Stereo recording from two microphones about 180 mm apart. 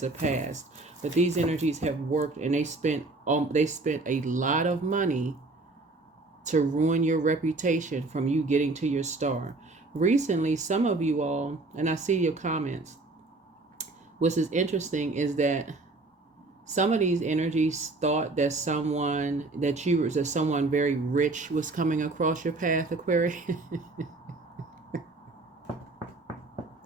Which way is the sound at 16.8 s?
40° right (ahead or behind).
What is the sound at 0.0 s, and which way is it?
Speech, 40° right (ahead or behind).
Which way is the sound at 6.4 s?
40° right (ahead or behind).